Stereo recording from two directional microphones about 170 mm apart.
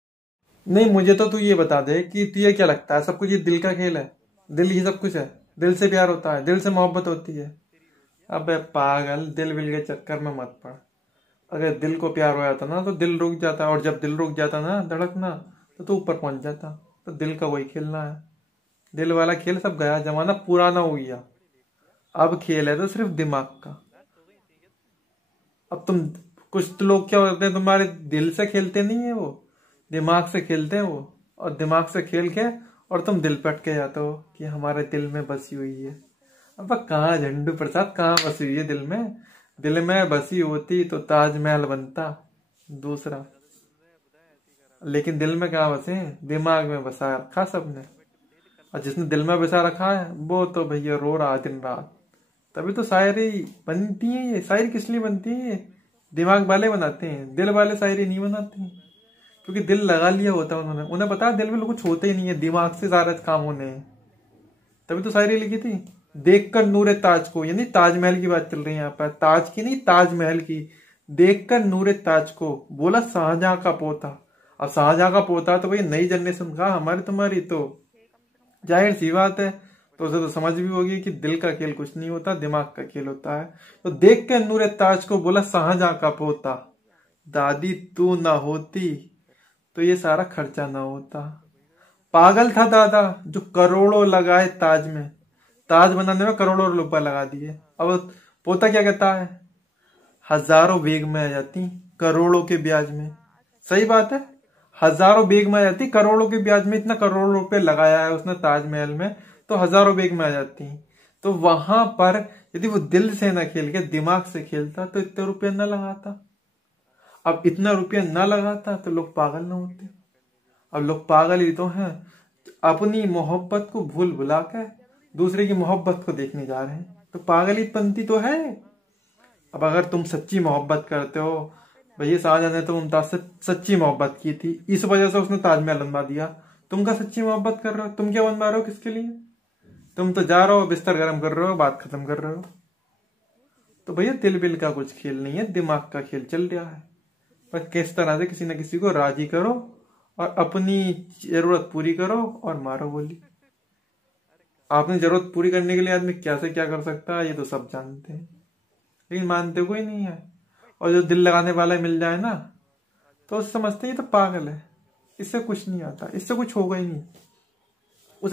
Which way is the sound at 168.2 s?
10° left (ahead or behind).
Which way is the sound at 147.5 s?
10° left (ahead or behind).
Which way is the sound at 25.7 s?
10° left (ahead or behind).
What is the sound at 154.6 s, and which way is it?
Speech, 10° left (ahead or behind).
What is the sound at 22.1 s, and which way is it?
Speech, 10° left (ahead or behind).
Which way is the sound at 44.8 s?
10° left (ahead or behind).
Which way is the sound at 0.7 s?
20° left (ahead or behind).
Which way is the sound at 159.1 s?
10° left (ahead or behind).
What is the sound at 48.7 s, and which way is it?
A man's voice, 10° left (ahead or behind).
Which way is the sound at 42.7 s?
10° left (ahead or behind).